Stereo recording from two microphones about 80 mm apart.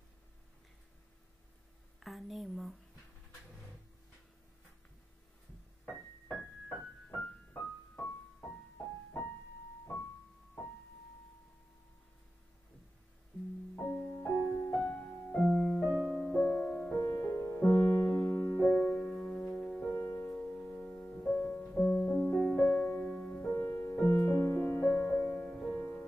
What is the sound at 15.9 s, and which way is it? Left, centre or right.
Music, centre.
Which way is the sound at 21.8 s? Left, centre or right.
Centre.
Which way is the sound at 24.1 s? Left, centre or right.
Left.